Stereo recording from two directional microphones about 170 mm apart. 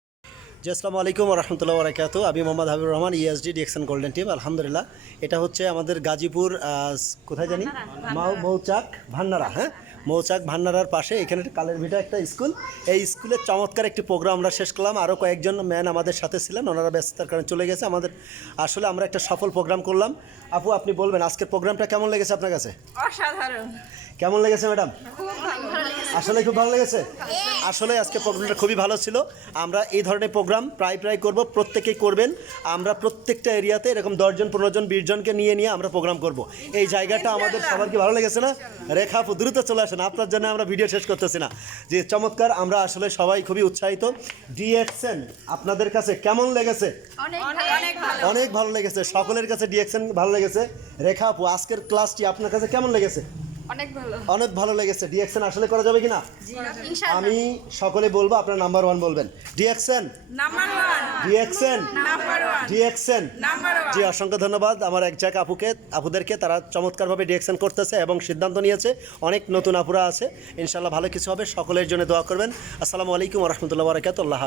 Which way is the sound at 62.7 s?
20° right (ahead or behind).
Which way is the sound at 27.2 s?
Centre (ahead or behind).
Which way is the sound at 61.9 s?
5° left (ahead or behind).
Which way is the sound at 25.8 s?
Centre (ahead or behind).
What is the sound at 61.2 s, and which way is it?
A man's voice, 20° right (ahead or behind).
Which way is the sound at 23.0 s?
10° left (ahead or behind).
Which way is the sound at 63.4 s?
5° left (ahead or behind).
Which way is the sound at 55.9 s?
30° right (ahead or behind).